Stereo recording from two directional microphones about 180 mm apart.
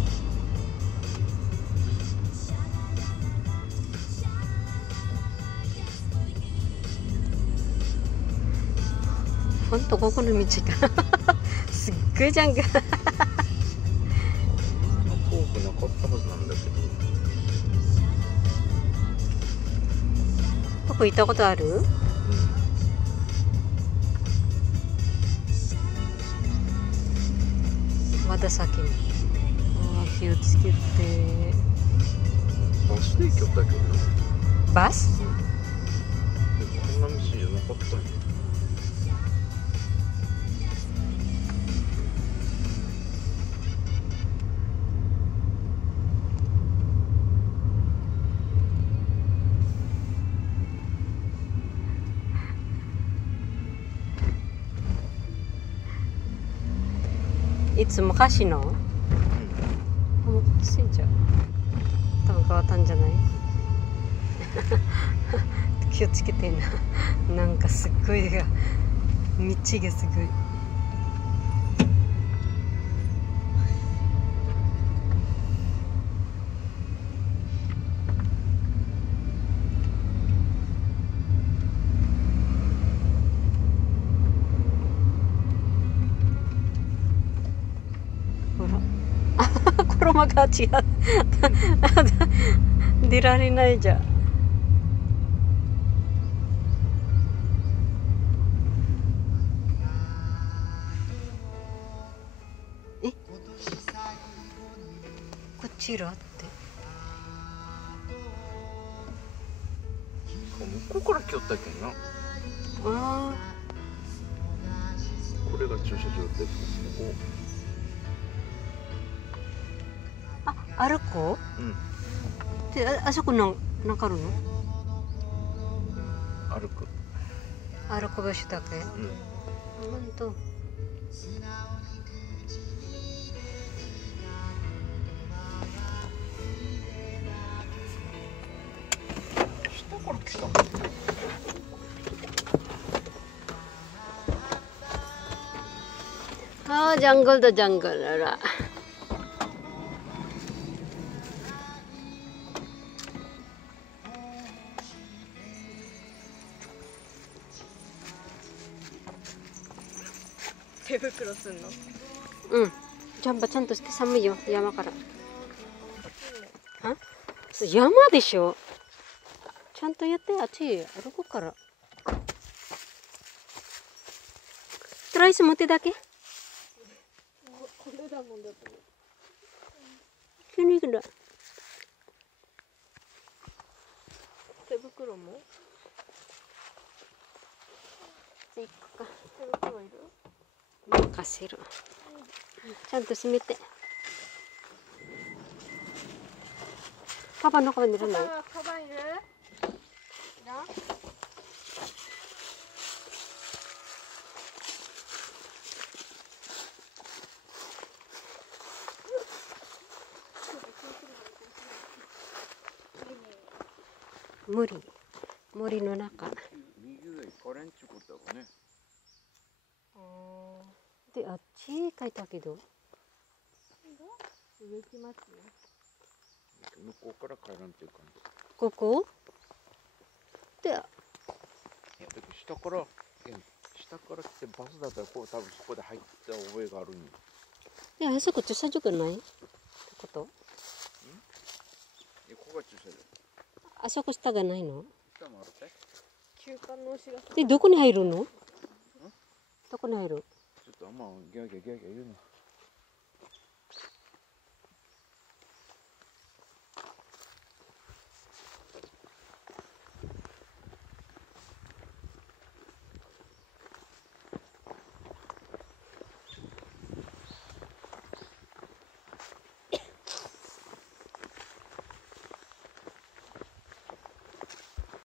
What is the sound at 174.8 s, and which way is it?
Speech, 10° left (ahead or behind).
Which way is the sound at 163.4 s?
10° left (ahead or behind).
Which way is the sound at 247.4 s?
25° right (ahead or behind).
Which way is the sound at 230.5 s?
15° right (ahead or behind).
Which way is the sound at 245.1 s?
20° left (ahead or behind).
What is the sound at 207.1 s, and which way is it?
Walk, 20° left (ahead or behind).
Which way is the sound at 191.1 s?
5° left (ahead or behind).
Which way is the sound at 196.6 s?
40° left (ahead or behind).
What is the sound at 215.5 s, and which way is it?
Speech, 5° right (ahead or behind).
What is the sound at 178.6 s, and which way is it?
Speech, centre (ahead or behind).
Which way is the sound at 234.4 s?
5° right (ahead or behind).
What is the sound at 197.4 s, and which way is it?
Speech, 10° left (ahead or behind).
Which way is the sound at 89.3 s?
5° right (ahead or behind).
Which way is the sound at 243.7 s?
25° right (ahead or behind).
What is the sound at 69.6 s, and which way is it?
Speech, 15° right (ahead or behind).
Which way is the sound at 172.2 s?
50° left (ahead or behind).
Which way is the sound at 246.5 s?
5° right (ahead or behind).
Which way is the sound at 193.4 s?
10° left (ahead or behind).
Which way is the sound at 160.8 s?
5° left (ahead or behind).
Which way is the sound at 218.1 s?
Centre (ahead or behind).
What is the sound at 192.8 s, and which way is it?
Speech, centre (ahead or behind).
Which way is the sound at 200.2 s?
35° left (ahead or behind).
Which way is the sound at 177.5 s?
50° left (ahead or behind).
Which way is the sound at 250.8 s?
15° right (ahead or behind).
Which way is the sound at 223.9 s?
45° left (ahead or behind).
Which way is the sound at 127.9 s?
20° right (ahead or behind).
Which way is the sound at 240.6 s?
25° left (ahead or behind).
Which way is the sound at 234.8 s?
20° left (ahead or behind).